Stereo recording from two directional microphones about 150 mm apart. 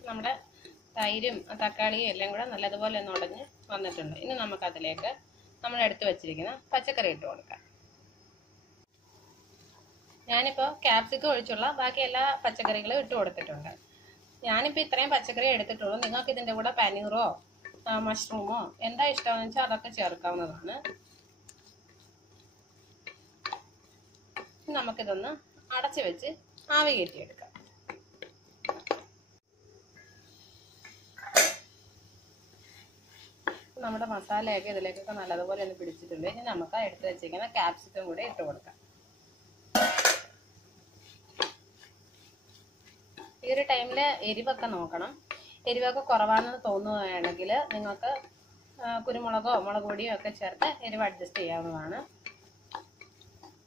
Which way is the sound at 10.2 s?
15° right (ahead or behind).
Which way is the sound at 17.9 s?
20° right (ahead or behind).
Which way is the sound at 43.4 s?
10° right (ahead or behind).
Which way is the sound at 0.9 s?
10° left (ahead or behind).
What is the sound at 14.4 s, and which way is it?
A woman's voice, 20° right (ahead or behind).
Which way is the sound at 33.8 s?
15° right (ahead or behind).